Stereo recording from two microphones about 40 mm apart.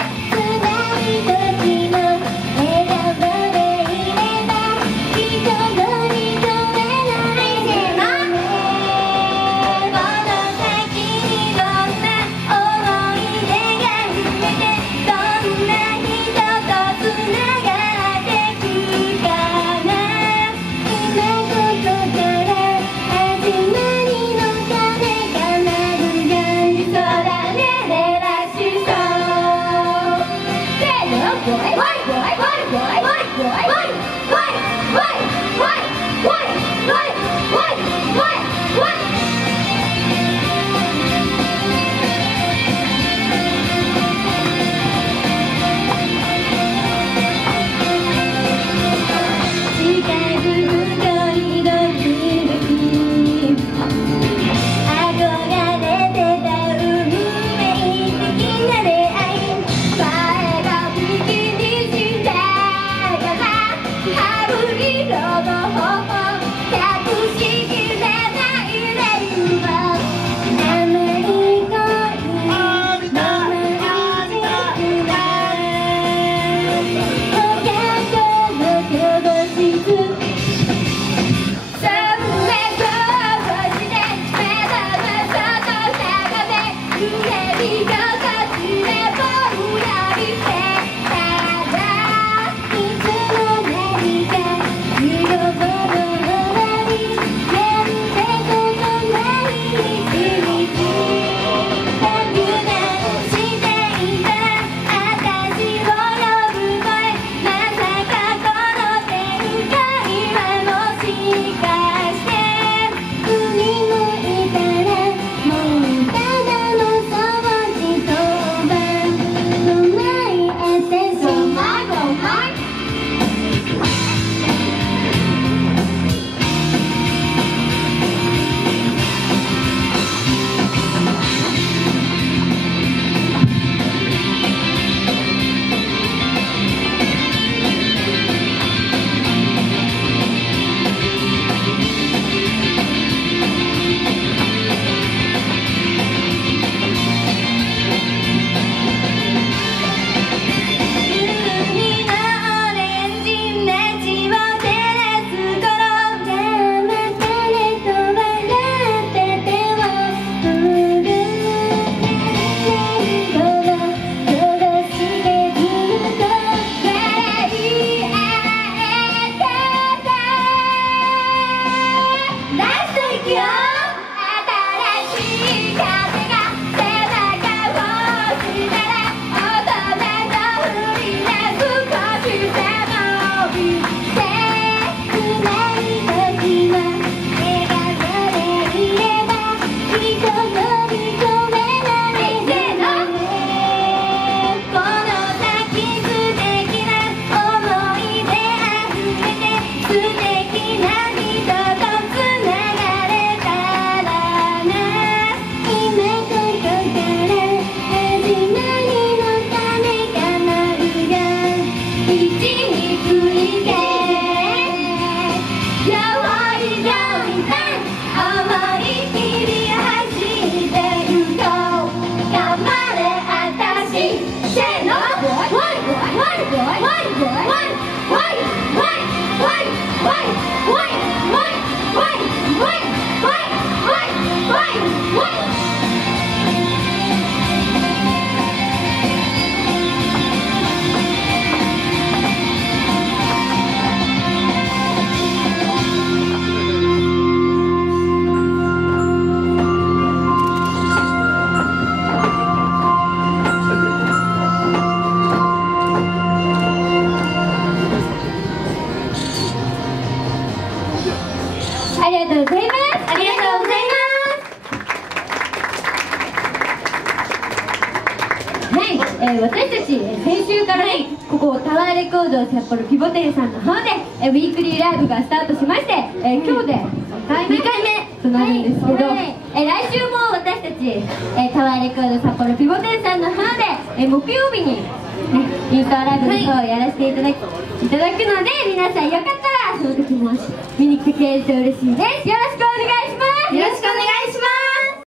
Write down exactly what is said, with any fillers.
私たち先週からね、ここタワーレコード札幌ピボテルさんの方でウィークリーライブがスタートしまして、えー、今日でにかいめとなるんですけど、えー、来週も私たち、えー、タワーレコード札幌ピボテルさんの方で、えー、木曜日に、ね、インスタライブの方をやらせていただき、いただくので、皆さんよかったらその時も見に来てくれると嬉しいです。よろしくお願いします。よろしくお願いします。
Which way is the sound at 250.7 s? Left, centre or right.
Centre.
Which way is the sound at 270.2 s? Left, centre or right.
Left.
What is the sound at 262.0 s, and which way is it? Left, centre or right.
Clapping, left.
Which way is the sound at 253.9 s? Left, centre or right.
Centre.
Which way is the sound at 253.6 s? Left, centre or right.
Centre.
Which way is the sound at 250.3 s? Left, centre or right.
Centre.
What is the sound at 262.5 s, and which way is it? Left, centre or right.
Hands, left.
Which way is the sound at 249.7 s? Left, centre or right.
Centre.